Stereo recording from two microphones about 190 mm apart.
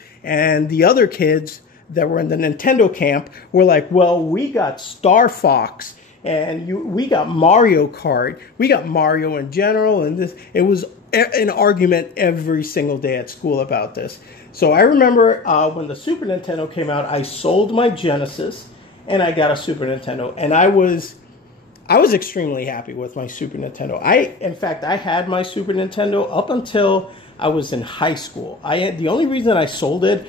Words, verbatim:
And the other kids that were in the Nintendo camp were like, well, we got Star Fox, and you, we got Mario Kart, we got Mario in general, and this. It was an argument every single day at school about this. So I remember uh, when the Super Nintendo came out, I sold my Genesis, and I got a Super Nintendo, and I was, I was extremely happy with my Super Nintendo. I, in fact, I had my Super Nintendo up until I was in high school. I the only reason I sold it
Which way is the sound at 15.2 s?
40° left (ahead or behind).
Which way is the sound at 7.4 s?
45° left (ahead or behind).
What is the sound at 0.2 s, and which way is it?
Speech, 50° left (ahead or behind).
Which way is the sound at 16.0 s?
25° left (ahead or behind).